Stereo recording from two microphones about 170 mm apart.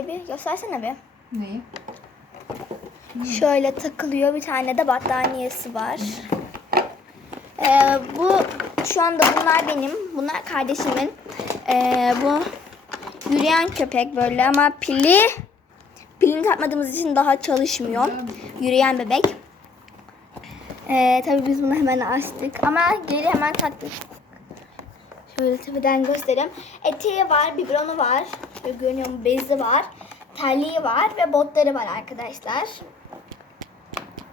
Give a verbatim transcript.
Bir göstersene bir. Neyi? Hmm. Şöyle takılıyor. Bir tane de battaniyesi var. Hmm. Ee, bu şu anda bunlar benim. Bunlar kardeşimin. Ee, bu yürüyen köpek böyle ama pili pilini takmadığımız için daha çalışmıyor. Hmm. Yürüyen bebek. Ee, tabii biz bunu hemen açtık ama geri hemen taktık. Şöyle tepeden göstereyim. Eteği var, biberonu var. Şöyle görünüyor mu? Bezi var. Terliği var ve botları var arkadaşlar.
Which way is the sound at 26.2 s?
40° left (ahead or behind).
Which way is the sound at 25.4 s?
55° left (ahead or behind).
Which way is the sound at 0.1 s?
10° left (ahead or behind).